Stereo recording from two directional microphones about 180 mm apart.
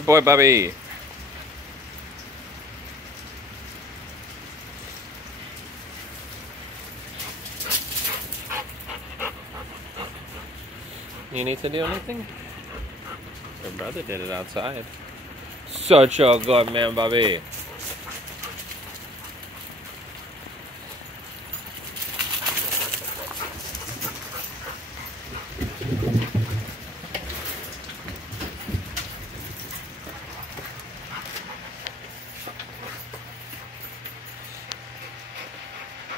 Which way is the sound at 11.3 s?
35° right (ahead or behind).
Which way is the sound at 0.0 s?
15° right (ahead or behind).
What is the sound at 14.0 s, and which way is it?
Speech, 15° right (ahead or behind).